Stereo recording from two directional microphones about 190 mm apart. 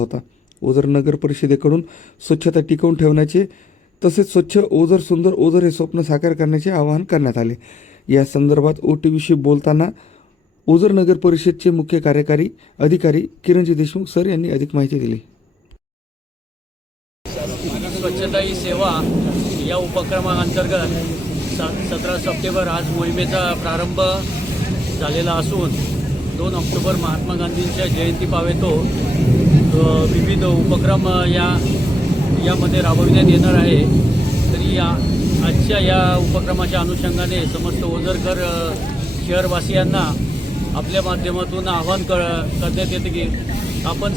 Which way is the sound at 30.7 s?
Centre (ahead or behind).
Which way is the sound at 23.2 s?
Centre (ahead or behind).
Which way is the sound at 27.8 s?
Centre (ahead or behind).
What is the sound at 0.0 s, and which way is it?
A man's voice, 40° left (ahead or behind).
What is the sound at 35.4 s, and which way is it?
Speech, centre (ahead or behind).